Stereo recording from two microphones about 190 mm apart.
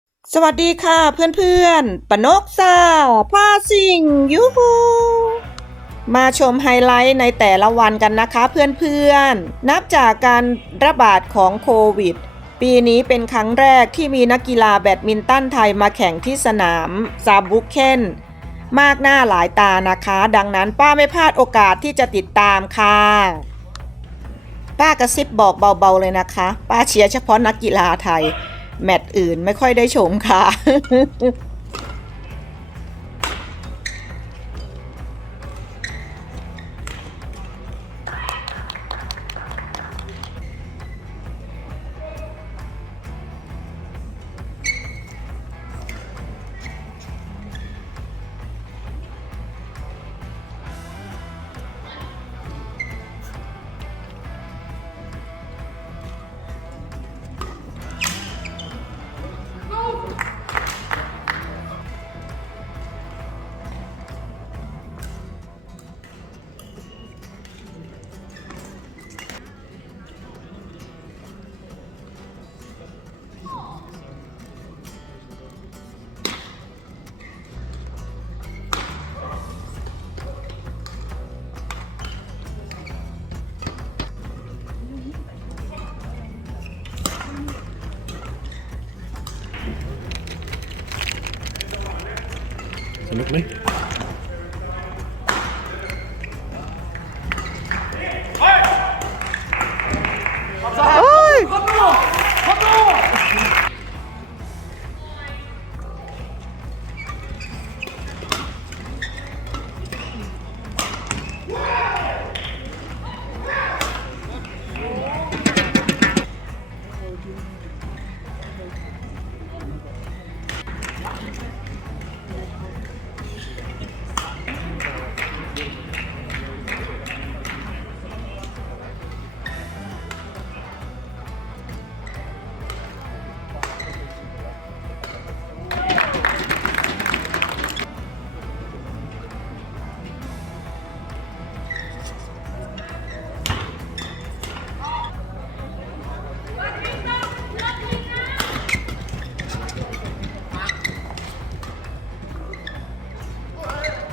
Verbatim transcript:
สวัสดีค่ะเพื่อนๆปนกซาพาซิ่งยูฮูมาชมไฮไลท์ในแต่ละวันกันนะคะเพื่อนๆนับจากการระบาดของโควิดปีนี้เป็นครั้งแรกที่มีนักกีฬาแบดมินตันไทยมาแข่งที่สนามซาบุเคนมากหน้าหลายตานะคะดังนั้นป้าไม่พลาดโอกาสที่จะติดตามค่ะป้ากระซิบบอกเบาๆเลยนะคะป้าเชียร์เฉพาะนักกีฬาไทยแมตช์อื่นไม่ค่อยได้ชมค่ะสนุกไหมโอ้ย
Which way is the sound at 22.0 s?
Centre (ahead or behind).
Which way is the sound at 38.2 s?
20° right (ahead or behind).